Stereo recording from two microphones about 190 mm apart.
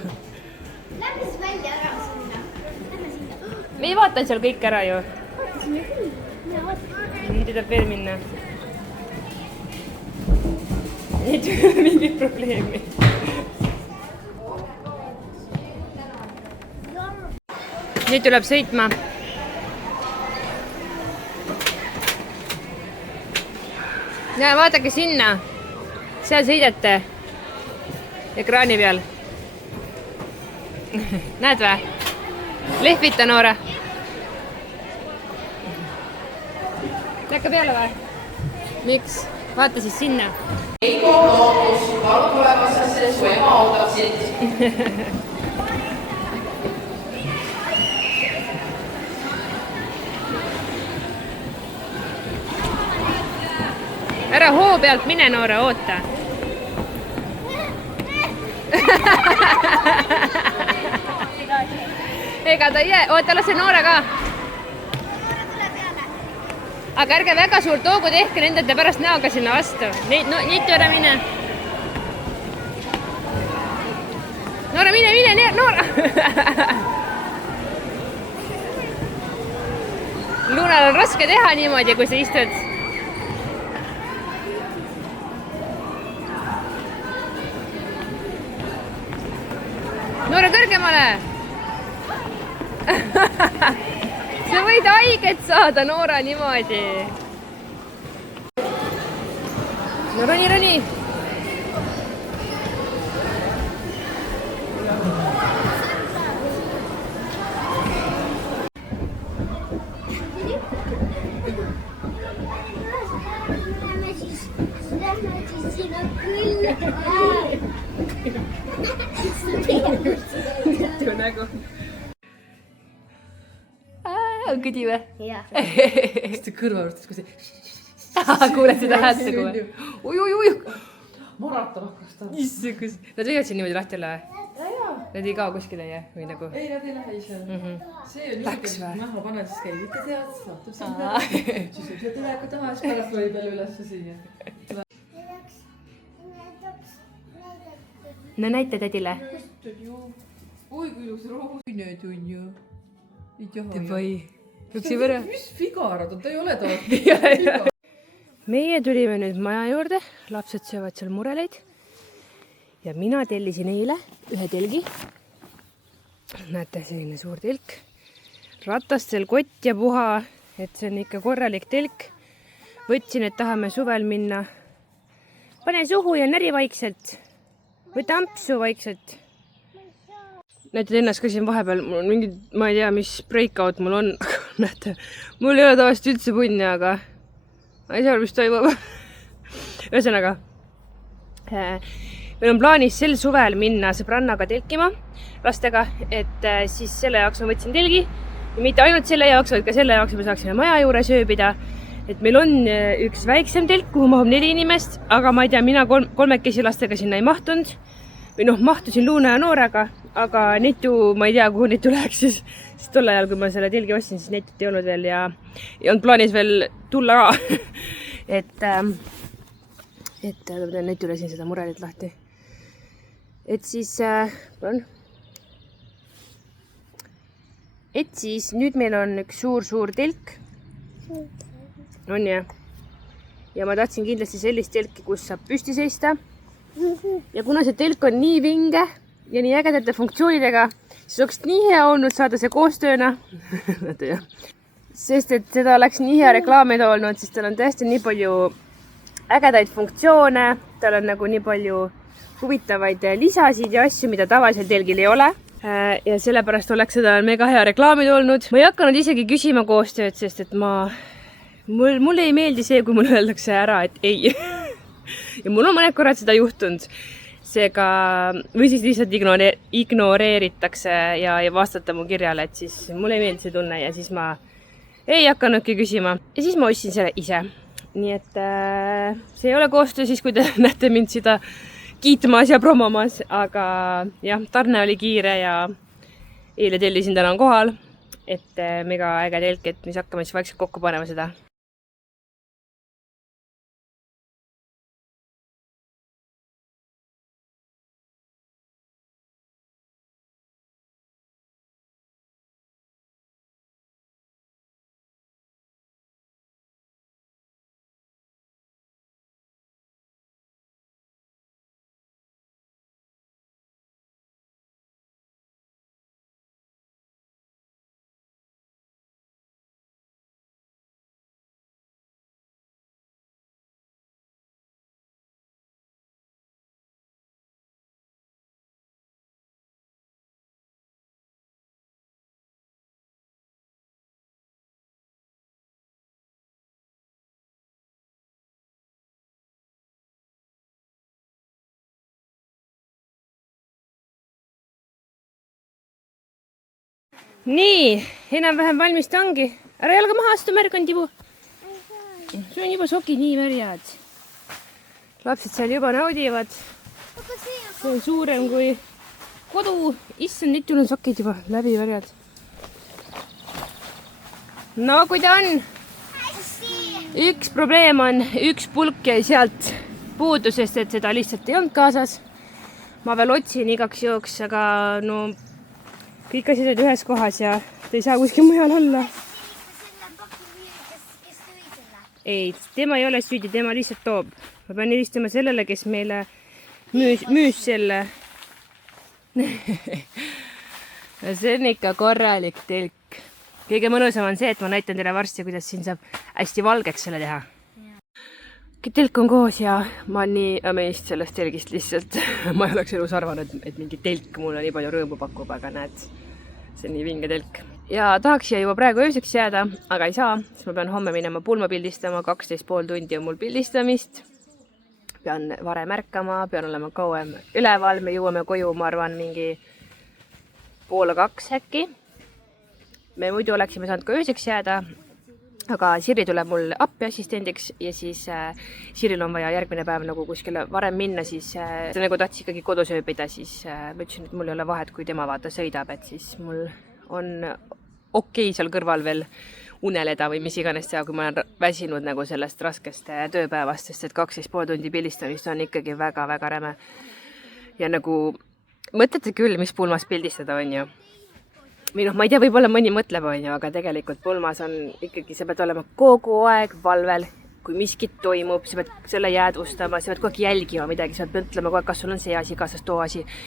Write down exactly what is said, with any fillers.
läbis välja ära sinna. Me ei vaata seal kõik ära ju. Vaatasime küll. Mina vaatasin. Nüüd tuleb veel minna. Nüüd ei ole mingit probleemi. Nüüd tuleb sõitma. Ja vaadake sinna. Seal sõidate ekraani peal. Näed vä? Lehvita noore. Läkka peale vä? Miks? Vaata siis sinna. Eiko lootus, palun tulevasasse, su ema ootab sind. Ära hoo pealt mine noore, oota. Ega ta jää, oota lase noore ka. Aga ärge väga suurt hoogu tehke, nendete pärast näoga sinna vastu. Niitu ära mine. Noore mine, mine, noore. Lunal on raske teha niimoodi, kui sa istud. Noore kõrgemale! Sa võid haiget saada, Noora, niimoodi. No roni, roni! Lähme siis, lähme siis sinna küll. Tuu nägu. On kõdi või? Jah. Kas ta kõrva võrdus, kui see... Kuuled seda häält nagu või? Ui, ui, ui! Maraton hakkas ta. Issu, kus... Nad võivad siin niimoodi lahti olla või? Nad ei kao kuskile jah? Või nagu... Ei, nad ei lähe ise. See on niisugune, kui maha panna, siis käib ikka tead, saatub sinna. Siis võib see tuleku taha, siis pärast või peale üles siia. No näita tädile. Oi, kui ilus rohuine on ju. Davai. Üksi võra. Mis figarad on? Ta ei ole taas. Meie tulime nüüd maja juurde. Lapsed söövad seal mureleid. Ja mina tellisin eile ühe telgi. Näete, selline suur telk. Ratastel kott ja puha. Et see on ikka korralik telk. Võtsin, et tahame suvel minna. Pane suhu ja näri vaikselt. Võta ampsu vaikselt. Näete, ennast ka siin vahepeal, mul on mingi, ma ei tea, mis breakout mul on. Näete, mul ei ole tavalist üldse punni, aga ma ei saa, mis toimub. Ühesõnaga, meil on plaanis sel suvel minna sõbrannaga telkima lastega, et siis selle jaoks ma võtsin telgi. Ja mitte ainult selle jaoks, vaid ka selle jaoks, et me saaksime maja juures ööbida. Et meil on üks väiksem telk, kuhu mahub neli inimest, aga ma ei tea, mina kolm, kolmekesi lastega sinna ei mahtunud. Või noh, mahtusin Luuna ja Noorega, aga netu, ma ei tea, kuhu netu läheks siis. Sest tol ajal, kui ma selle telgi ostsin, siis netut ei olnud veel ja ei olnud plaanis veel tulla ka. et, et ma teen netule siin seda murelit lahti. Et siis, et siis nüüd meil on üks suur-suur telk. On jah. Ja ma tahtsin kindlasti sellist telki, kus saab püsti seista. ja kuna see telk on nii vinge ja nii ägedate funktsioonidega, siis oleks nii hea olnud saada see koostööna. Sest et seda oleks nii hea reklaamida olnud, siis tal on tõesti nii palju ägedaid funktsioone, tal on nagu nii palju huvitavaid lisasid ja asju, mida tavalisel telgil ei ole. Ja sellepärast oleks seda mega hea reklaamid olnud. Ma ei hakanud isegi küsima koostööd, sest et ma, mul, mulle ei meeldi see, kui mul öeldakse ära, et ei. Ja mul on mõned korrad seda juhtunud. Seega, või siis lihtsalt ignoreer, ignoreeritakse ja ei vastata mu kirjale, et siis mulle ei meeldi see tunne ja siis ma ei hakanudki küsima. Ja siis ma ostsin selle ise. Nii et äh, see ei ole koostöö siis, kui te näete mind seda kiitmas ja promomas, aga jah, tarne oli kiire ja eile tellisin täna on kohal, et äh, mega äge telk, et mis hakkame siis vaikselt kokku panema seda. Nii, enam-vähem valmist ongi. Ära jalga maha astu, märg on tibu. Sul on juba soki nii märjad. Lapsed seal juba naudivad. See on suurem kui kodu. Issand, nüüd on sokid juba läbi märjad. No, kui ta on? Üks probleem on, üks pulk jäi sealt puudusest, et seda lihtsalt ei olnud kaasas. Ma veel otsin igaks jooks, aga no kõik asjad olid ühes kohas ja ta ei saa kuskil mujal olla. Ei, tema ei ole süüdi, tema lihtsalt toob. Ma pean helistama sellele, kes meile müüs, müüs selle. See on ikka korralik telk. Kõige mõnusam on see, et ma näitan teile varsti, kuidas siin saab hästi valgeks selle teha. Telk on koos ja ma olen nii amazed sellest telgist lihtsalt. Ma ei oleks elus arvanud, et mingi telk mulle nii palju rõõmu pakub, aga näed, see on nii vinge telk. Ja tahaks siia juba praegu ööseks jääda, aga ei saa, siis ma pean homme minema pulma pildistama, kaksteist pool tundi on mul pildistamist. Pean varem märkama, pean olema kauem üleval, me jõuame koju, ma arvan, mingi poole kaks äkki. Me muidu oleksime saanud ka ööseks jääda, aga Siri tuleb mul appi assistendiks ja siis äh, Siril on vaja järgmine päev nagu kuskile varem minna, siis äh, ta nagu tahtis ikkagi kodus ööbida, siis äh, ma ütlesin, et mul ei ole vahet, kui tema vaata sõidab, et siis mul on okei seal kõrval veel uneleda või mis iganes teha, kui ma olen väsinud nagu sellest raskest tööpäevast, sest et kaksteist pool tundi pildistamist on ikkagi väga-väga räme. Ja nagu mõtlete küll, mis pulmas pildistada on ju. Või noh, ma ei tea, võib-olla mõni mõtleb on ju, aga tegelikult pulmas on ikkagi, sa pead olema kogu aeg valvel, kui miskit toimub, sa pead selle jäädvustama, sa pead kogu aeg jälgima midagi, sa pead mõtlema kogu aeg, kas sul on see asi, kaasas too asi,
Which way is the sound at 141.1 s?
Centre (ahead or behind).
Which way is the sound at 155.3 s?
50° right (ahead or behind).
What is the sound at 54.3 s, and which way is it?
A woman's voice, centre (ahead or behind).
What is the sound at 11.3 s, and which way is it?
A woman's voice, 5° left (ahead or behind).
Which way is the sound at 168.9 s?
Centre (ahead or behind).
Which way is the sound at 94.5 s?
10° right (ahead or behind).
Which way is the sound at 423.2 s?
10° left (ahead or behind).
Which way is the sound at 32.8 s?
Centre (ahead or behind).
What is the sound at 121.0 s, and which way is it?
Bird, 20° right (ahead or behind).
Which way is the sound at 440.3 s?
Centre (ahead or behind).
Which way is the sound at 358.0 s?
30° left (ahead or behind).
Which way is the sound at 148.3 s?
10° left (ahead or behind).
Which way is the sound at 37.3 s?
40° left (ahead or behind).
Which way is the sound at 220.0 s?
Centre (ahead or behind).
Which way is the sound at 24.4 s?
5° left (ahead or behind).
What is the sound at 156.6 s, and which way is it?
Speech, 5° right (ahead or behind).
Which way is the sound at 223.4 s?
5° right (ahead or behind).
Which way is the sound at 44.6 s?
Centre (ahead or behind).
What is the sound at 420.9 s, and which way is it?
A woman's voice, 10° left (ahead or behind).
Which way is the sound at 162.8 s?
5° left (ahead or behind).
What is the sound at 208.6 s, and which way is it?
Speech, 5° left (ahead or behind).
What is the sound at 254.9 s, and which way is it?
Speech, 5° right (ahead or behind).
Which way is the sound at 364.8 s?
15° left (ahead or behind).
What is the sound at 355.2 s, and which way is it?
A woman's voice, 15° left (ahead or behind).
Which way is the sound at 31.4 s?
5° left (ahead or behind).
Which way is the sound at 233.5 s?
Centre (ahead or behind).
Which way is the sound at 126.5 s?
60° right (ahead or behind).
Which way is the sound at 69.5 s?
Centre (ahead or behind).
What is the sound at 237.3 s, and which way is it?
Speech, 10° right (ahead or behind).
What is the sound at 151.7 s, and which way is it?
A woman's voice, 50° right (ahead or behind).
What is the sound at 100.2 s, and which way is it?
A woman's voice, 10° left (ahead or behind).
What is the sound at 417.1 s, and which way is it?
A woman's voice, 10° left (ahead or behind).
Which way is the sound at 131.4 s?
25° right (ahead or behind).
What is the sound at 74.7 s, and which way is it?
Speech, 5° right (ahead or behind).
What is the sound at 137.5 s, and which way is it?
Speech, 5° left (ahead or behind).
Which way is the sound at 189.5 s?
Centre (ahead or behind).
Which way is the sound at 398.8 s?
5° left (ahead or behind).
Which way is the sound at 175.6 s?
10° left (ahead or behind).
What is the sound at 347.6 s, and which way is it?
A woman's voice, centre (ahead or behind).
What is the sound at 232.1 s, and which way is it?
Speech, centre (ahead or behind).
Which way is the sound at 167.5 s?
Centre (ahead or behind).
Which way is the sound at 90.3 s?
5° right (ahead or behind).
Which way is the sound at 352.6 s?
30° left (ahead or behind).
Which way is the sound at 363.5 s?
30° left (ahead or behind).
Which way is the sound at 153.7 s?
Centre (ahead or behind).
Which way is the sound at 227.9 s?
Centre (ahead or behind).